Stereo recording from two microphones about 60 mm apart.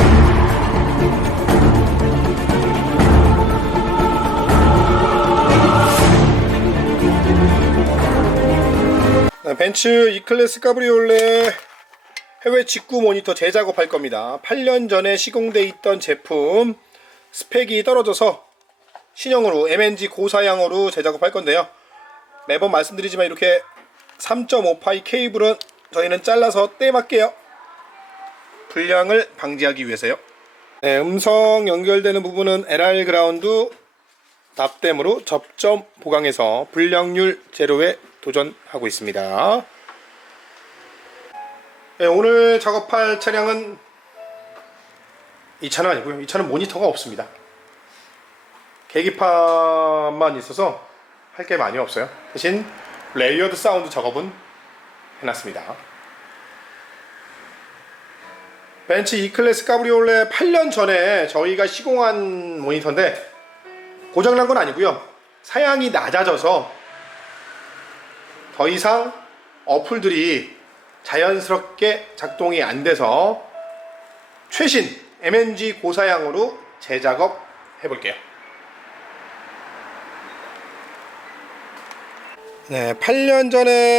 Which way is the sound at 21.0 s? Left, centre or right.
Centre.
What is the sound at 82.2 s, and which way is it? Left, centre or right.
Speech, centre.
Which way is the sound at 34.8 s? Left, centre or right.
Right.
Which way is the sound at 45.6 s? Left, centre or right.
Centre.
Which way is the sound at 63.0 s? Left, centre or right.
Centre.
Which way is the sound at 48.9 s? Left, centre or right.
Centre.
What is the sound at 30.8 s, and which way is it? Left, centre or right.
Speech, right.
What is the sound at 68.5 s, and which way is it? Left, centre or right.
A man's voice, centre.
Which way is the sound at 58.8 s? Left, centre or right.
Centre.